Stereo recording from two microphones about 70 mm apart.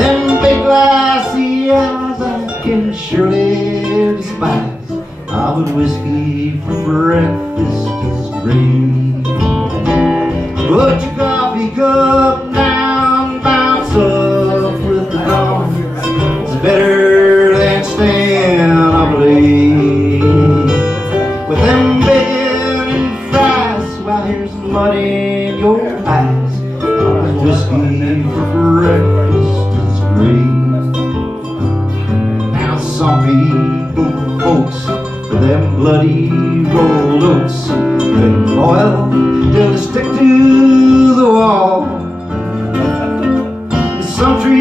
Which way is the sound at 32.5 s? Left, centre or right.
Centre.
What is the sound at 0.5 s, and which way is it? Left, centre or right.
Music, centre.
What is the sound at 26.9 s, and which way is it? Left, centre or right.
Music, centre.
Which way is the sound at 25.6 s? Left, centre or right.
Centre.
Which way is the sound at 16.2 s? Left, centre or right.
Centre.